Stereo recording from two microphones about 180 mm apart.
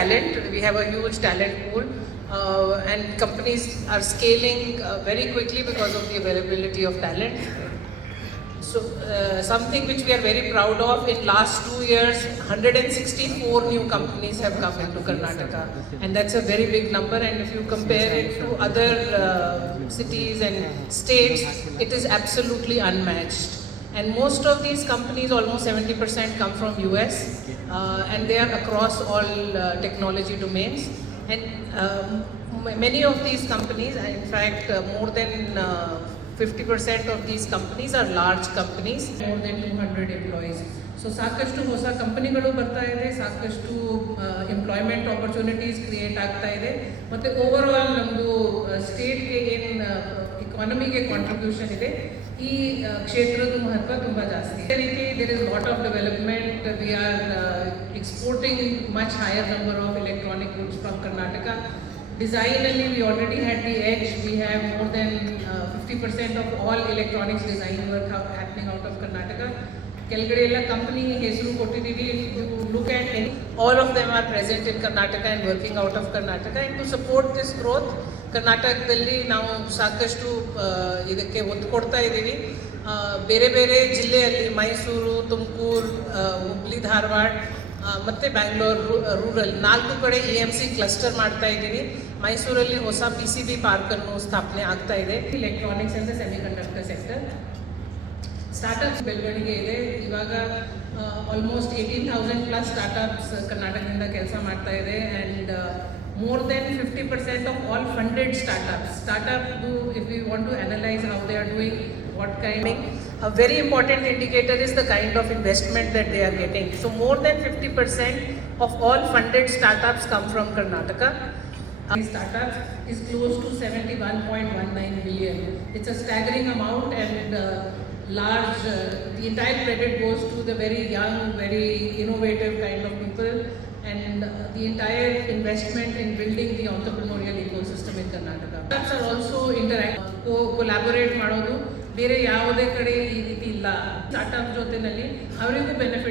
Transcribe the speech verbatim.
Talent. We have a huge talent pool uh, and companies are scaling uh, very quickly because of the availability of talent. So uh, something which we are very proud of, in last two years, one hundred sixty-four new companies have come into Karnataka, and that's a very big number. And if you compare it to other uh, cities and states, it is absolutely unmatched. And most of these companies, almost seventy percent, come from U S uh, and they are across all uh, technology domains. And um, many of these companies, in fact, uh, more than uh, fifty percent of these companies are large companies, more than two hundred employees. So ಸಾಕಷ್ಟು ಹೊಸ ಕಂಪನಿಗಳು ಬರ್ತಾ ಇದೆ, ಸಾಕಷ್ಟು employment opportunities create ಆಗ್ತಾ ಇದೆ, ಮತ್ತು over all ನಮ್ಮದು ಸ್ಟೇಟ್ಗೆ ಏನು ಇಕಾನಮಿಗೆ ಕಾಂಟ್ರಿಬ್ಯೂಷನ್ ಇದೆ ಈ ಕ್ಷೇತ್ರದ ಮಹತ್ವ ತುಂಬ ಜಾಸ್ತಿ. ಅದೇ ರೀತಿ there is lot of development. We are exporting much higher number of electronic goods from Karnataka. Design already, we already had the edge. We have more than uh, fifty percent of all electronics design work happening out of Karnataka. Kelgadela company, Hesru Kotidivi, if you look at any, all of them are present in Karnataka and working out of Karnataka. And to support this growth, Karnataka now ಸಾಕಷ್ಟು ಇದಕ್ಕೆ ಒತ್ತು ಕೊಡ್ತಾ ಇದ್ದೀವಿ. ಬೇರೆ ಬೇರೆ ಜಿಲ್ಲೆಯಲ್ಲಿ ಮೈಸೂರು, ತುಮಕೂರು, ಹುಬ್ಳಿ, ಧಾರವಾಡ ಮತ್ತು Bangalore rural ನಾಲ್ಕು ಕಡೆ ಇ ಎಮ್ ಸಿ ಕ್ಲಸ್ಟರ್ ಮಾಡ್ತಾ ಇದ್ದೀವಿ. ಮೈಸೂರಲ್ಲಿ ಹೊಸ ಪಿ ಸಿ ಬಿ ಪಾರ್ಕನ್ನು ಸ್ಥಾಪನೆ ಆಗ್ತಾ ಇದೆ. Electronics and semi conductor sector startups ಬೆಳವಣಿಗೆ ಇದೆ. ಇವಾಗ almost eighteen thousand plus startups ಕರ್ನಾಟಕದಿಂದ ಕೆಲಸ ಮಾಡ್ತಾ ಇದೆ. And more than fifty percent of all funded startups. Startup do, if we want to analyze how they are doing, what kind of, a very important indicator is the kind of investment that they are getting. So more than fifty percent of all funded startups come from Karnataka. These startups is close to seventy-one point one nine billion. It's a staggering amount, and uh, large, uh, the entire credit goes to the very young, very innovative kind of people, and uh, the entire investment in building the entrepreneurial ecosystem in Karnataka. Startups are also interact, co- collaborate ಮಾಡೋದು ಬೇರೆ ಯಾವುದೇ ಕಡೆ ಈ ರೀತಿ ಇಲ್ಲ. Startup ಜೊತೆನಲ್ಲಿ ಅವರಿಗೂ benefit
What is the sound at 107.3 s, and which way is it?
Speech, 70° right (ahead or behind).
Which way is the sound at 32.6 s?
15° right (ahead or behind).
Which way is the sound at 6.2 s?
15° right (ahead or behind).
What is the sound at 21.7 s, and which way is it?
A woman's voice, 15° right (ahead or behind).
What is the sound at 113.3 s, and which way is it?
A woman's voice, 15° right (ahead or behind).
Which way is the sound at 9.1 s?
15° right (ahead or behind).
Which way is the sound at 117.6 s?
15° right (ahead or behind).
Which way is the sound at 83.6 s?
15° right (ahead or behind).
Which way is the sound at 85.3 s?
15° right (ahead or behind).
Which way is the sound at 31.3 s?
15° right (ahead or behind).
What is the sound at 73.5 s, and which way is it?
A woman's voice, 15° right (ahead or behind).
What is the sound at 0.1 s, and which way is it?
A man's voice, 15° right (ahead or behind).